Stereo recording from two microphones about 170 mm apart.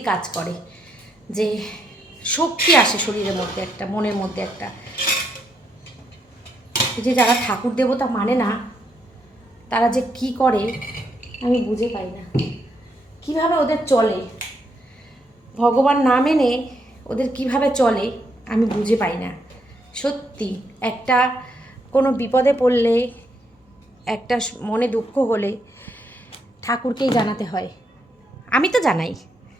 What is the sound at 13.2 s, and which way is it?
Speech, 15° left (ahead or behind).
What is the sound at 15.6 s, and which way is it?
A woman's voice, 5° right (ahead or behind).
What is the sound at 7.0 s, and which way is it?
Speech, 10° left (ahead or behind).